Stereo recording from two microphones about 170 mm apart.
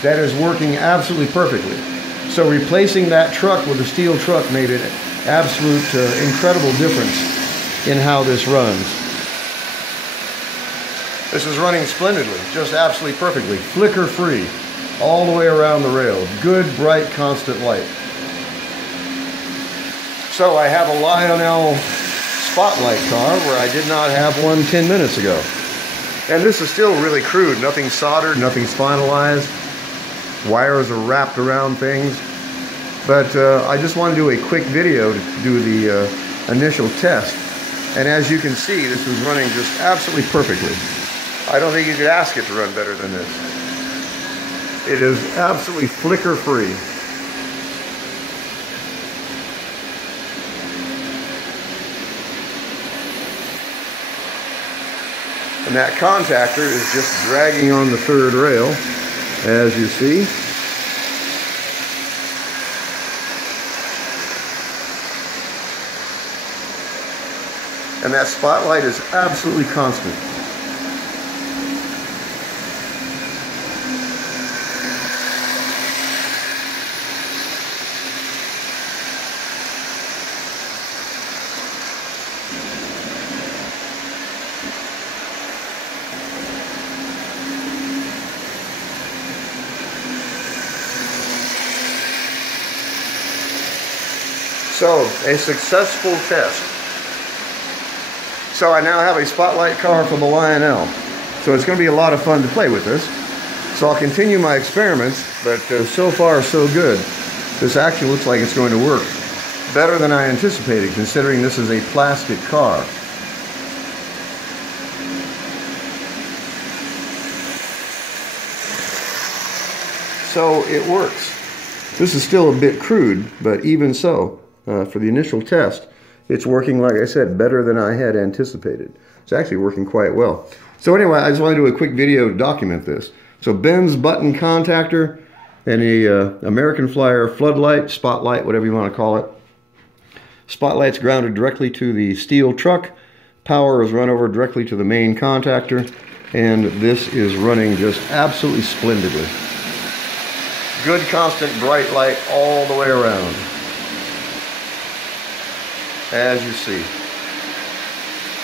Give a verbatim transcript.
that is working absolutely perfectly. So replacing that truck with a steel truck made an absolute uh, incredible difference in how this runs. This is running splendidly, just absolutely perfectly, flicker free, all the way around the rail. Good, bright, constant light. So I have a Lionel Spotlight car where I did not have one ten minutes ago. And this is still really crude, nothing soldered, nothing's finalized. Wires are wrapped around things. But uh, I just want to do a quick video to do the uh, initial test. And as you can see, this is running just absolutely perfectly. I don't think you could ask it to run better than this. It is absolutely flicker free. And that contactor is just dragging on the third rail, as you see. And that spotlight is absolutely constant. So, a successful test. So I now have a Spotlight car from the Lionel. So it's going to be a lot of fun to play with this. So I'll continue my experiments, but uh, so far so good. This actually looks like it's going to work better than I anticipated, considering this is a plastic car. So it works. This is still a bit crude, but even so, uh, for the initial test, it's working, like I said, better than I had anticipated. It's actually working quite well. So anyway, I just want to do a quick video to document this. So Benz button contactor and a uh, American Flyer floodlight, spotlight, whatever you want to call it. Spotlight's grounded directly to the steel truck. Power is run over directly to the main contactor. And this is running just absolutely splendidly. Good, constant, bright light all the way around, as you see.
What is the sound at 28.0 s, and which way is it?
Speech, 15° right (ahead or behind).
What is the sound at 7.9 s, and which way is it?
Speech, centre (ahead or behind).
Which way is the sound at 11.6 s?
Centre (ahead or behind).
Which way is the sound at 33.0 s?
5° right (ahead or behind).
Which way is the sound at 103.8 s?
15° right (ahead or behind).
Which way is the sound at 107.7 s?
5° left (ahead or behind).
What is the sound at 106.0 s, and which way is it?
Speech, centre (ahead or behind).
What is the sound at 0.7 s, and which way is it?
Speech, centre (ahead or behind).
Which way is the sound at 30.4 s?
5° right (ahead or behind).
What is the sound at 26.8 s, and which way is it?
Speech, 15° right (ahead or behind).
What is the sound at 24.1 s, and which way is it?
Speech, 5° left (ahead or behind).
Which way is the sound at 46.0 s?
5° left (ahead or behind).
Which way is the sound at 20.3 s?
Centre (ahead or behind).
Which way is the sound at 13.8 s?
Centre (ahead or behind).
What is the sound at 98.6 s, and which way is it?
Speech, 10° right (ahead or behind).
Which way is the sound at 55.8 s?
5° right (ahead or behind).